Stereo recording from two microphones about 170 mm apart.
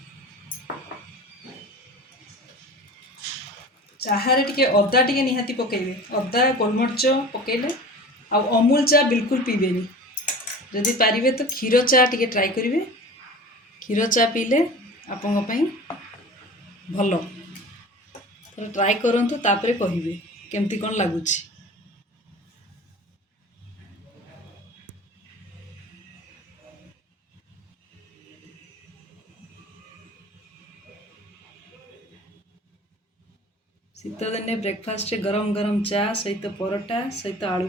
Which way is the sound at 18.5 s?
45° left (ahead or behind).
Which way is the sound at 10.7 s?
60° left (ahead or behind).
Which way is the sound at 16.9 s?
50° left (ahead or behind).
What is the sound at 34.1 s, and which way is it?
Speech, 40° left (ahead or behind).